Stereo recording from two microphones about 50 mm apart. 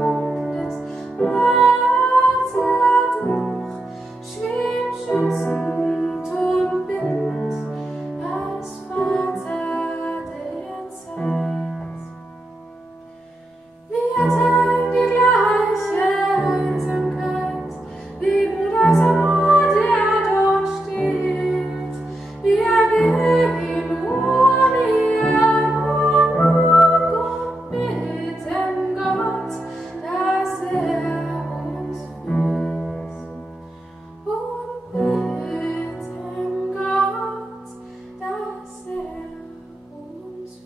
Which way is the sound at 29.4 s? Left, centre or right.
Centre.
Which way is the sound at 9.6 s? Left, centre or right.
Left.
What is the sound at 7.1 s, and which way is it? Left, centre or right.
Music, centre.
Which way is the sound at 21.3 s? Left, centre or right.
Centre.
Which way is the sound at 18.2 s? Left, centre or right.
Centre.